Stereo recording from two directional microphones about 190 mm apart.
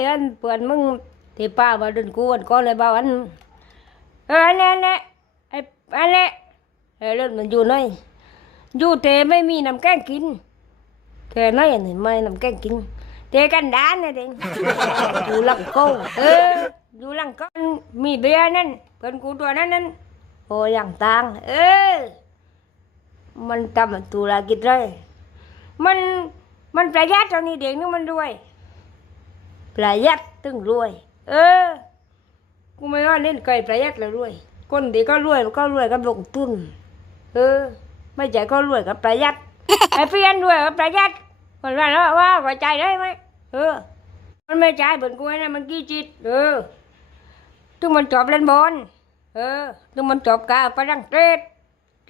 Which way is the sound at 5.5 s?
25° left (ahead or behind).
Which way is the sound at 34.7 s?
20° left (ahead or behind).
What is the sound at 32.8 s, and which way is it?
A woman's voice, 25° left (ahead or behind).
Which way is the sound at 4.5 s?
15° left (ahead or behind).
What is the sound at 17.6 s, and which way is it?
Speech, 30° left (ahead or behind).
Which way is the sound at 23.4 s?
15° left (ahead or behind).